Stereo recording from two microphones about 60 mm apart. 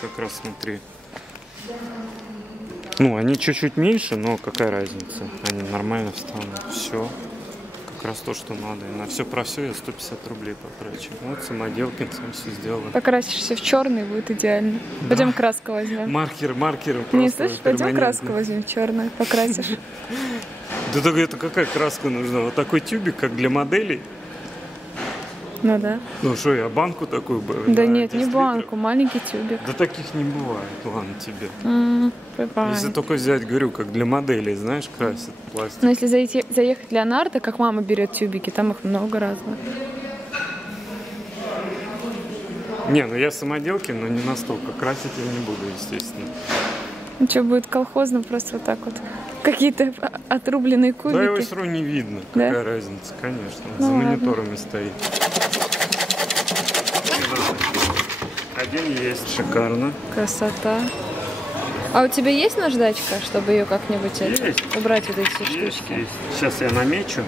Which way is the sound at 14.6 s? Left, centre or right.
Centre.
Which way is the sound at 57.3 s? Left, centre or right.
Centre.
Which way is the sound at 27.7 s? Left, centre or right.
Right.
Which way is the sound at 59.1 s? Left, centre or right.
Centre.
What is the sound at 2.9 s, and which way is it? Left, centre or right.
Speech, centre.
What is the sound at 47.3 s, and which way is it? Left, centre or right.
Speech, right.